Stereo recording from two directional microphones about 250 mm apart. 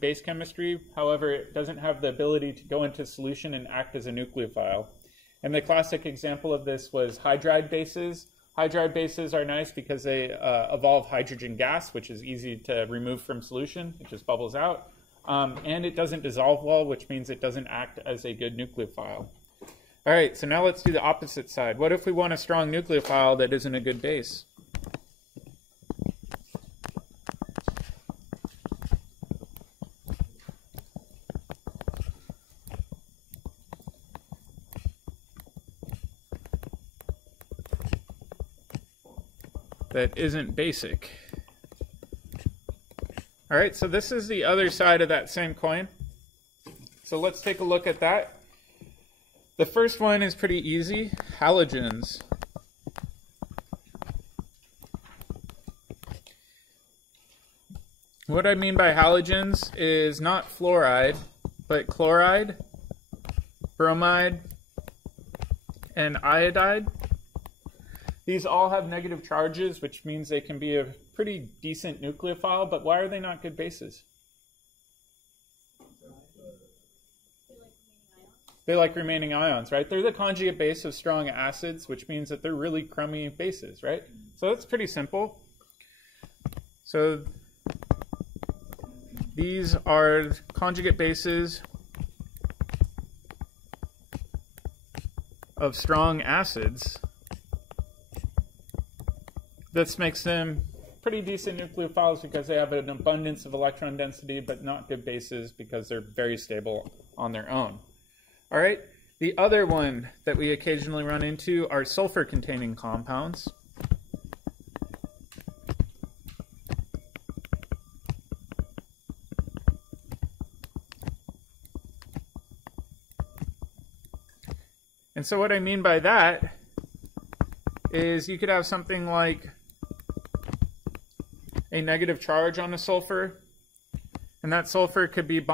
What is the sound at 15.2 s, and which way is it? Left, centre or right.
Speech, right.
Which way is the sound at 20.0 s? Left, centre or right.
Centre.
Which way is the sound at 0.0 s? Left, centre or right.
Centre.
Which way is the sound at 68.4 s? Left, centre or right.
Centre.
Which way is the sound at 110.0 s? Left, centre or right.
Centre.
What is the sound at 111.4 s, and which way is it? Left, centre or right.
Speech, centre.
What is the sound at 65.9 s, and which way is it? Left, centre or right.
Speech, centre.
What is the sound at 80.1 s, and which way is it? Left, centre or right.
Speech, centre.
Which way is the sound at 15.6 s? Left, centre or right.
Centre.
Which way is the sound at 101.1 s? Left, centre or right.
Centre.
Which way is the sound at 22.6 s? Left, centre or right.
Centre.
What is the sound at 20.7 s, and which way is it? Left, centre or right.
Speech, centre.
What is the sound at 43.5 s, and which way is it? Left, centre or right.
Speech, centre.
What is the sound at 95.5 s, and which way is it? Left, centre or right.
Speech, centre.